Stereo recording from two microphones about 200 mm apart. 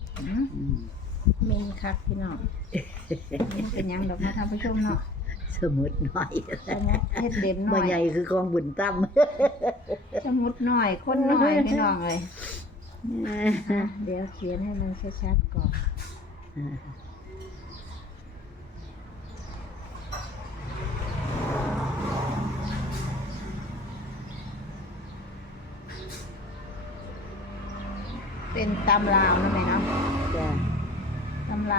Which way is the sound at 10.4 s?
50° left (ahead or behind).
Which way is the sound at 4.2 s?
70° left (ahead or behind).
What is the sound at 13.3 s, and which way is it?
Speech, 5° left (ahead or behind).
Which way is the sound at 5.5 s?
10° left (ahead or behind).